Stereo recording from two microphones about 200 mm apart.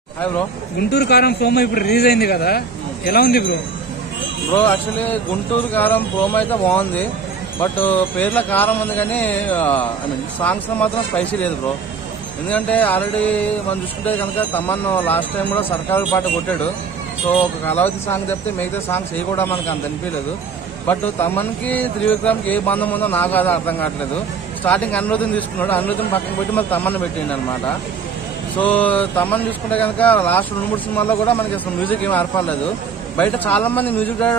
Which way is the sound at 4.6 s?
10° left (ahead or behind).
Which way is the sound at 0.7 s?
55° left (ahead or behind).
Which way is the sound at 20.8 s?
10° left (ahead or behind).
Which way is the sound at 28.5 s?
5° left (ahead or behind).